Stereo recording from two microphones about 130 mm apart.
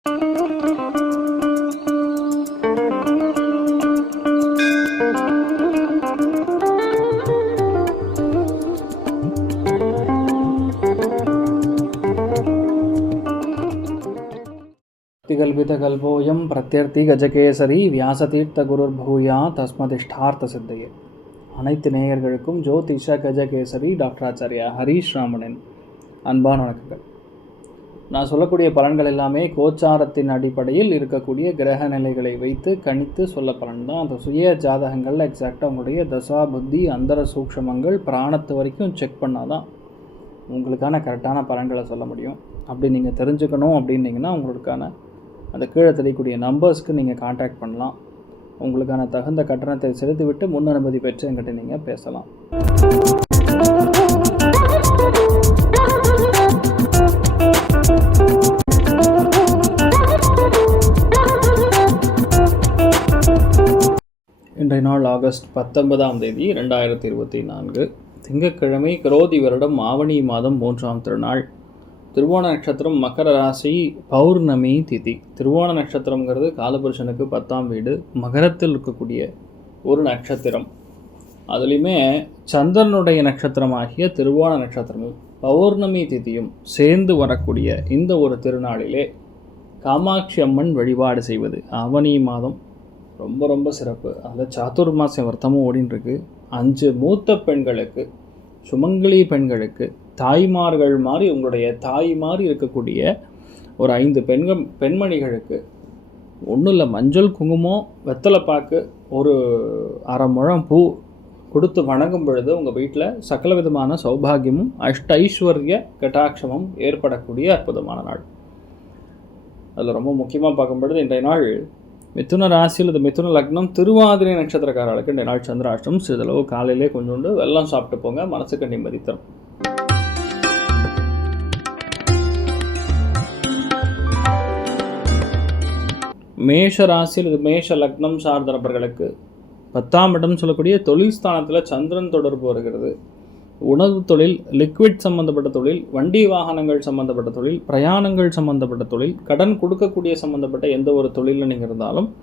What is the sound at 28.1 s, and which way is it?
Speech, 30° left (ahead or behind).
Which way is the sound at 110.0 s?
25° left (ahead or behind).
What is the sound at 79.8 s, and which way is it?
Speech, 45° left (ahead or behind).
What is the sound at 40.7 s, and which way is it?
Speech, 30° left (ahead or behind).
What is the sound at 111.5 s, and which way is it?
Speech, 35° left (ahead or behind).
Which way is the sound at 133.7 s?
Centre (ahead or behind).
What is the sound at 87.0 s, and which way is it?
Speech, 20° left (ahead or behind).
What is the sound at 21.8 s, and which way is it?
Speech, 30° left (ahead or behind).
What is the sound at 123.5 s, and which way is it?
Speech, 45° left (ahead or behind).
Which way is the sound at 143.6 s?
30° left (ahead or behind).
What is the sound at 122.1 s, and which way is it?
Speech, 20° left (ahead or behind).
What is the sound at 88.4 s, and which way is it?
Speech, 45° left (ahead or behind).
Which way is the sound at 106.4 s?
25° left (ahead or behind).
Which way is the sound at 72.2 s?
40° left (ahead or behind).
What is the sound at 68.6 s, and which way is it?
Speech, 40° left (ahead or behind).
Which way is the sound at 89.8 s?
35° left (ahead or behind).